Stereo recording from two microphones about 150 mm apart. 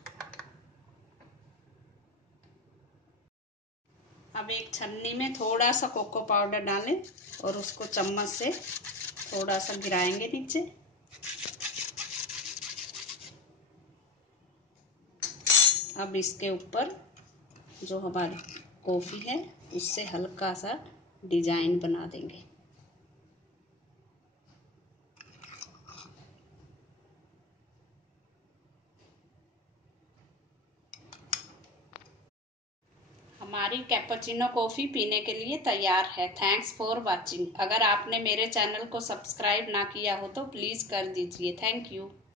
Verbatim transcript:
अब एक छन्नी में थोड़ा सा कोको पाउडर डालें और उसको चम्मच से थोड़ा सा गिराएंगे नीचे। अब इसके ऊपर जो हमारी कॉफ़ी है उससे हल्का सा डिजाइन बना देंगे। हमारी कैपुचिनो कॉफ़ी पीने के लिए तैयार है। Thanks for watching. अगर आपने मेरे चैनल को सब्सक्राइब ना किया हो तो प्लीज़ कर दीजिए। Thank you.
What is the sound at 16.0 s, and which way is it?
Speech, 50° left (ahead or behind).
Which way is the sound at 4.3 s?
50° left (ahead or behind).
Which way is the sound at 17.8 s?
55° left (ahead or behind).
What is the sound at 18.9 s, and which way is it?
Speech, 45° left (ahead or behind).